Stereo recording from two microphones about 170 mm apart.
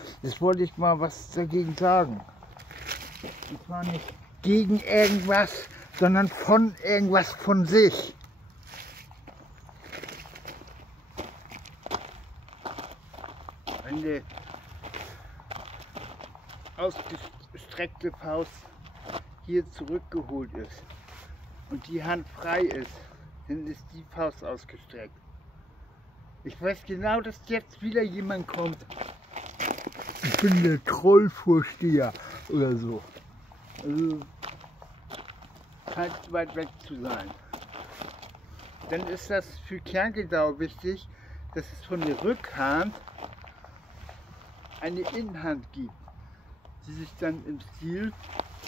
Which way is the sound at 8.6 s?
65° right (ahead or behind).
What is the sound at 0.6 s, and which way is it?
Speech, 25° left (ahead or behind).